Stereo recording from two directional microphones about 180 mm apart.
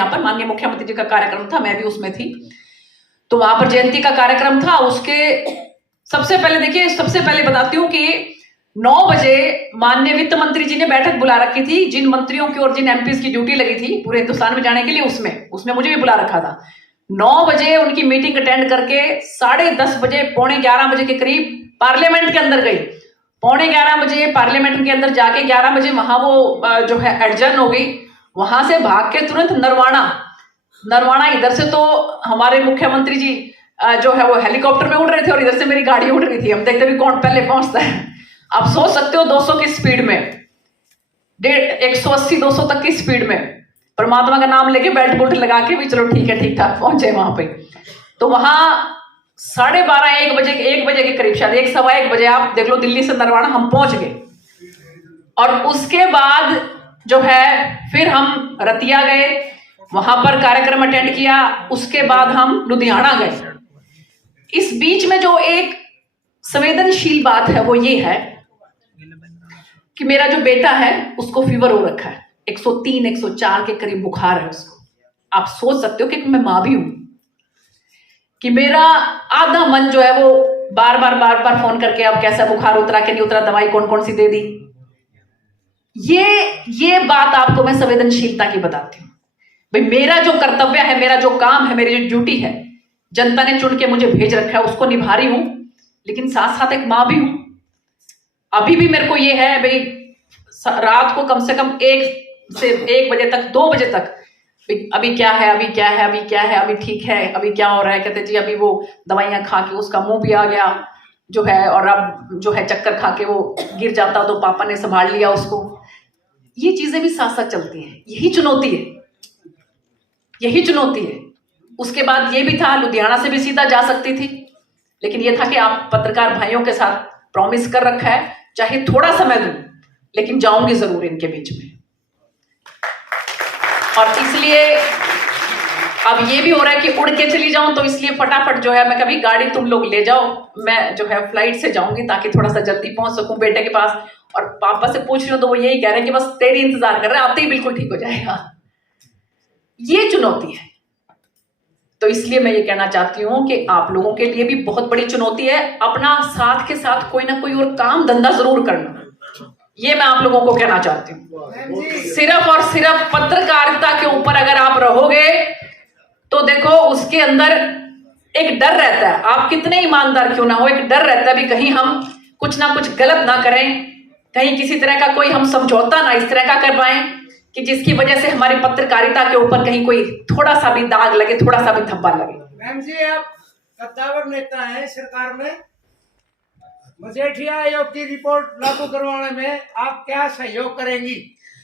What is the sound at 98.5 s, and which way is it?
A woman's voice, 5° right (ahead or behind).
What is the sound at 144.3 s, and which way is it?
Speech, centre (ahead or behind).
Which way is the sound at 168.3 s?
Centre (ahead or behind).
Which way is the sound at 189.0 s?
10° left (ahead or behind).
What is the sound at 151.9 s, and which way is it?
Speech, centre (ahead or behind).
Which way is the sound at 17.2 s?
Centre (ahead or behind).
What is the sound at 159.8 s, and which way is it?
Speech, centre (ahead or behind).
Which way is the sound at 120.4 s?
Centre (ahead or behind).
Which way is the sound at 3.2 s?
Centre (ahead or behind).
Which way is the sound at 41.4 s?
5° right (ahead or behind).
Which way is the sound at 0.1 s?
Centre (ahead or behind).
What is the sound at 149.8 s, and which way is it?
Speech, centre (ahead or behind).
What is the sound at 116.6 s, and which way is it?
A woman's voice, centre (ahead or behind).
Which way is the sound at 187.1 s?
Centre (ahead or behind).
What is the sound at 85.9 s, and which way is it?
Speech, 5° right (ahead or behind).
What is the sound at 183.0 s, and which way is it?
Speech, 45° right (ahead or behind).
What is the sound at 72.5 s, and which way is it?
Speech, 5° right (ahead or behind).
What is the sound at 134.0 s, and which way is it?
A woman's voice, centre (ahead or behind).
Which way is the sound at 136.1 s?
5° right (ahead or behind).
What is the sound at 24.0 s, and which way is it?
A woman's voice, centre (ahead or behind).